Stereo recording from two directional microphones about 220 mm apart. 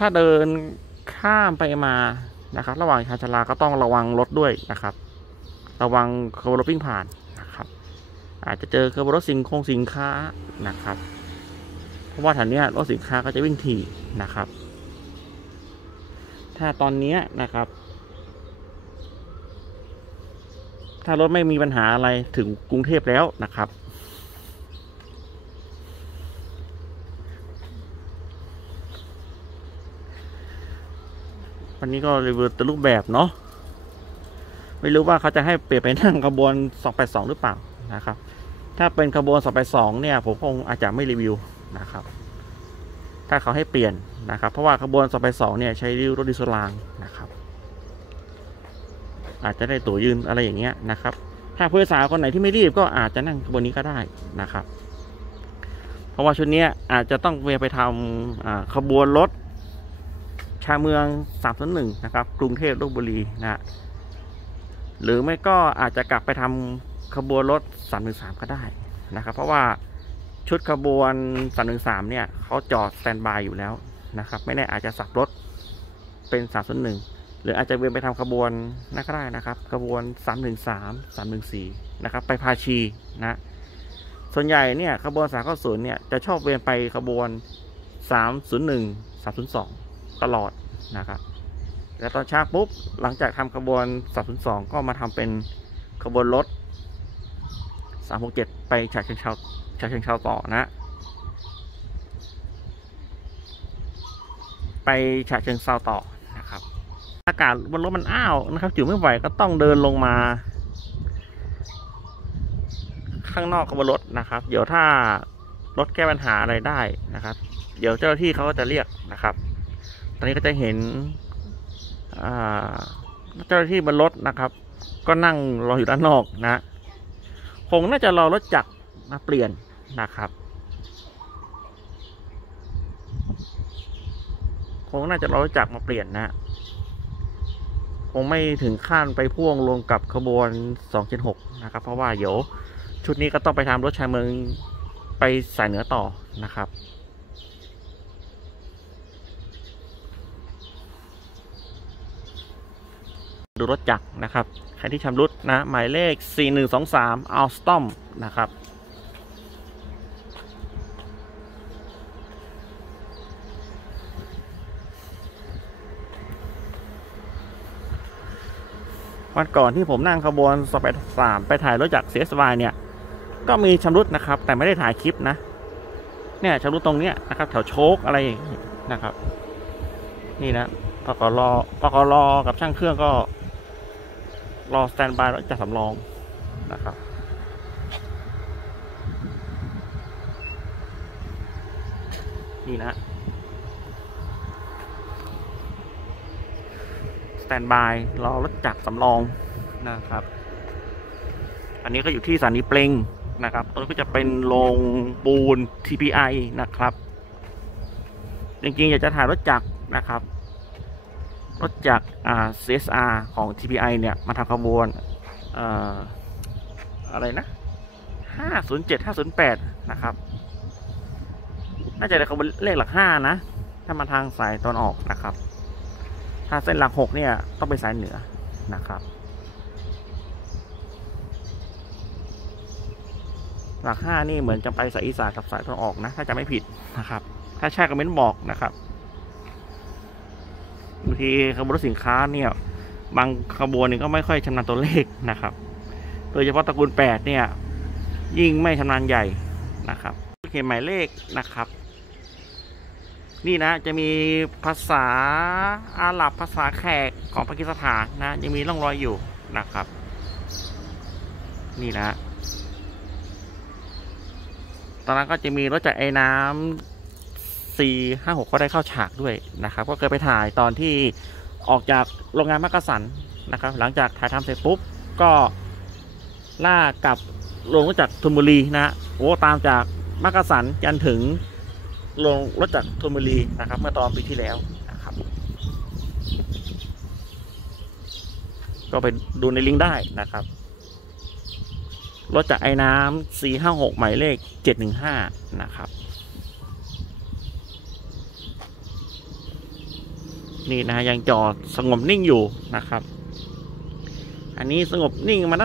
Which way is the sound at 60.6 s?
10° left (ahead or behind).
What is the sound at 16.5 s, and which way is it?
Speech, 30° right (ahead or behind).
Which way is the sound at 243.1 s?
Centre (ahead or behind).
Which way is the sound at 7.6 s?
10° right (ahead or behind).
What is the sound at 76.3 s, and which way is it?
Speech, 15° left (ahead or behind).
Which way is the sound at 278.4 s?
Centre (ahead or behind).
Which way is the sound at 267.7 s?
15° right (ahead or behind).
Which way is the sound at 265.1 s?
5° left (ahead or behind).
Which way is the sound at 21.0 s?
30° right (ahead or behind).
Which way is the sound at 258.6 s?
Centre (ahead or behind).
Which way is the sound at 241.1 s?
5° left (ahead or behind).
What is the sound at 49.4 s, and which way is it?
Speech, 15° right (ahead or behind).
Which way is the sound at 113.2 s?
10° right (ahead or behind).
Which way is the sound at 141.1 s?
15° right (ahead or behind).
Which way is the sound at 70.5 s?
10° left (ahead or behind).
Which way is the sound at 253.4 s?
5° left (ahead or behind).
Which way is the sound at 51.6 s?
25° right (ahead or behind).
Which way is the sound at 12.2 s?
20° right (ahead or behind).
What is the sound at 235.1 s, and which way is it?
Speech, 15° left (ahead or behind).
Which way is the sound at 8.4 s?
10° right (ahead or behind).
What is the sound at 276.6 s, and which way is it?
Speech, 20° right (ahead or behind).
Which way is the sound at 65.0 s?
10° left (ahead or behind).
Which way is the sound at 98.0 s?
15° left (ahead or behind).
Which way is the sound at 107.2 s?
Centre (ahead or behind).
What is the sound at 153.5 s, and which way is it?
Speech, 5° right (ahead or behind).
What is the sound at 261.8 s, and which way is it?
Speech, 5° left (ahead or behind).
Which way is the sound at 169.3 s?
5° right (ahead or behind).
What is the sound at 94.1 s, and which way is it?
Speech, 10° left (ahead or behind).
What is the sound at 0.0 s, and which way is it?
Speech, centre (ahead or behind).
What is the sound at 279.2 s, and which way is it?
Speech, 10° right (ahead or behind).